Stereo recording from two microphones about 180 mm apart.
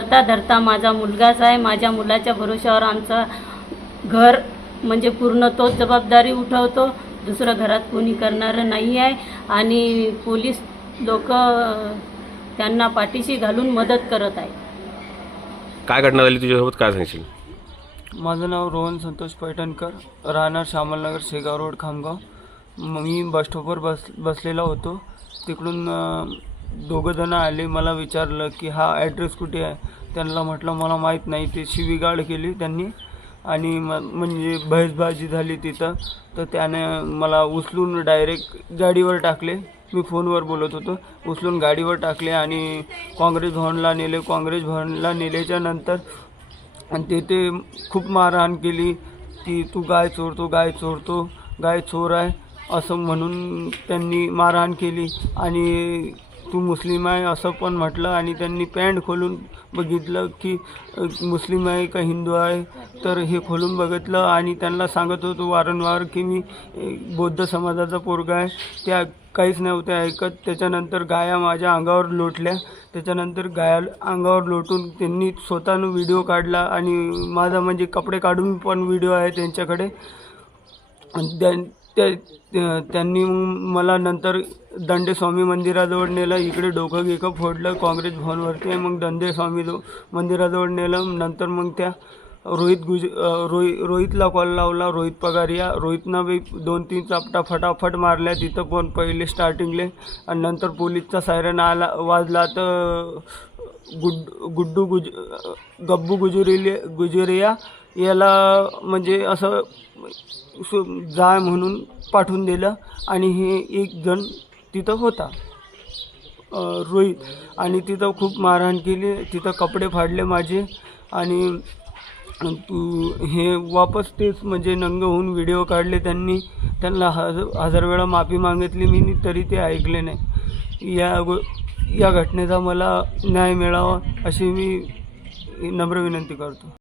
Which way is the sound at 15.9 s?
Centre (ahead or behind).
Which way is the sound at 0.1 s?
Centre (ahead or behind).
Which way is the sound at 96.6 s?
10° left (ahead or behind).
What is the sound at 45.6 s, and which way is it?
Speech, 15° left (ahead or behind).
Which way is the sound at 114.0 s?
10° left (ahead or behind).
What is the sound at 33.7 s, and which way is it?
Speech, 10° left (ahead or behind).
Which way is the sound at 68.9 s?
5° left (ahead or behind).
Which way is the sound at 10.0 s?
Centre (ahead or behind).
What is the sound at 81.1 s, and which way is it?
A man's voice, 5° left (ahead or behind).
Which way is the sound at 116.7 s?
5° left (ahead or behind).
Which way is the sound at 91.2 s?
10° left (ahead or behind).